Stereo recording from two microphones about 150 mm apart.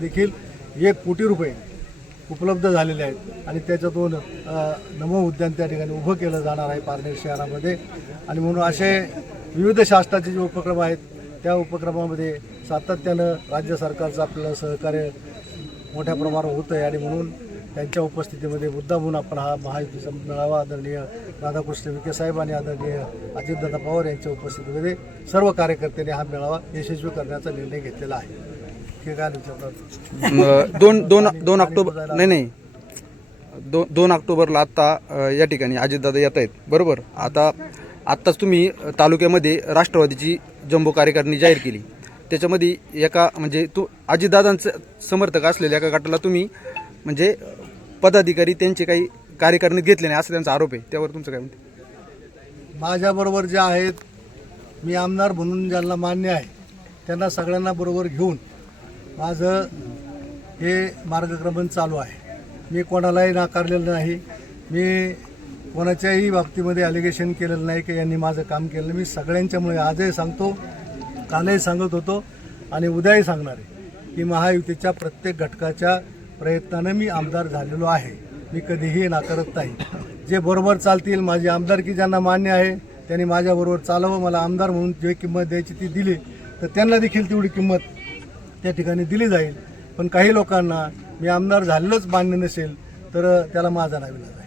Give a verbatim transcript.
देखील एक कोटी रुपये उपलब्ध झालेले आहेत आणि त्याच्यातून नमो उद्यान त्या ठिकाणी उभं केलं जाणार आहे पारनेर शहरामध्ये। आणि म्हणून असे विविध शासनाचे जे उपक्रम आहेत त्या उपक्रमामध्ये सातत्यानं राज्य सरकारचं आपल्याला सहकार्य मोठ्या प्रमाणावर होतं आहे आणि म्हणून त्यांच्या उपस्थितीमध्ये मुद्दामून आपण हा महायुतीचा मेळावा आदरणीय राधाकृष्ण विखे साहेब आणि आदरणीय अजितदादा पवार यांच्या उपस्थितीमध्ये सर्व कार्यकर्त्यांनी हा मेळावा यशस्वी करण्याचा निर्णय घेतलेला आहे। ठीक आहे। दोन दोन दोन ऑक्टोबर नाही नाही दोन दोन ऑक्टोबरला आत्ता या ठिकाणी अजितदादा येत आहेत बरोबर। आता आत्ताच तुम्ही तालुक्यामध्ये राष्ट्रवादीची जम्बो कार्यकारिणी जाहीर केली, त्याच्यामध्ये एका म्हणजे तू अजितदादांचं समर्थक असलेल्या एका गटाला तुम्ही म्हणजे पदाधिकारी त्यांचे काही कार्यकारिणीत घेतले नाही असा त्यांचा आरोप आहे, त्यावर तुमचं काय म्हणते? माझ्याबरोबर जे आहेत मी आमदार म्हणून ज्यांना मान्य आहे त्यांना सगळ्यांना बरोबर घेऊन माझं हे मार्गक्रमण चालू आहे। मी कोणालाही नाकारलेलं नाही, मी कोणाच्याही बाबतीमध्ये ॲलिगेशन केलेलं नाही की यांनी माझं काम केलं। मी सगळ्यांच्यामुळे आजही सांगतो, कालही सांगत होतो आणि उद्याही सांगणार आहे की महायुतीच्या प्रत्येक घटकाच्या प्रयत्नानं मी आमदार झालेलो आहे, मी कधीही नाकारत नाही। जे बरोबर चालतील, माझी आमदारकी ज्यांना मान्य आहे त्यांनी माझ्याबरोबर चालावं, मला आमदार म्हणून जे किंमत द्यायची ती दिली तर त्यांना देखील तेवढी किंमत त्या ठिकाणी दिली जाईल। पण काही लोकांना मी आमदार झालेलंच मान्य नसेल तर त्याला माझा नाविलाज आहे।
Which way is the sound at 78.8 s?
10° left (ahead or behind).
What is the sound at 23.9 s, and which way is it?
Speech, 10° right (ahead or behind).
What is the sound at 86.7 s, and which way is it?
A man's voice, 10° right (ahead or behind).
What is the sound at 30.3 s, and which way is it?
Speech, 10° right (ahead or behind).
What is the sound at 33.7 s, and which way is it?
Speech, 15° right (ahead or behind).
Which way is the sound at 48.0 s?
20° right (ahead or behind).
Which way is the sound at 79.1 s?
15° right (ahead or behind).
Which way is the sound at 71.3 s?
15° right (ahead or behind).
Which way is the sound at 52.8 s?
10° right (ahead or behind).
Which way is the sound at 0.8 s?
5° right (ahead or behind).